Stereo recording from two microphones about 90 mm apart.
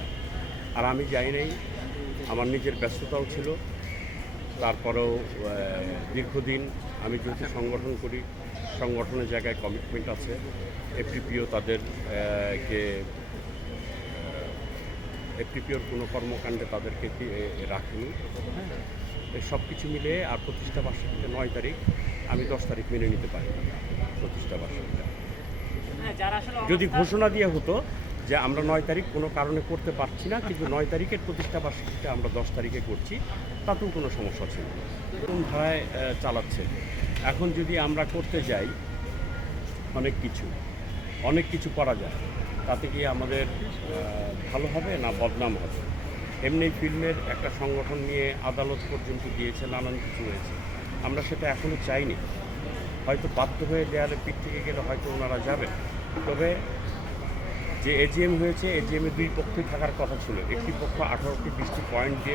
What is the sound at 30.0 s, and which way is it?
Speech, 25° right (ahead or behind).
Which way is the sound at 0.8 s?
25° right (ahead or behind).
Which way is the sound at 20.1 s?
20° right (ahead or behind).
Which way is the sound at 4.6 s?
30° right (ahead or behind).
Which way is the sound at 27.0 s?
15° right (ahead or behind).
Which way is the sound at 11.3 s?
20° right (ahead or behind).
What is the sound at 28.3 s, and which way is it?
Speech, 30° right (ahead or behind).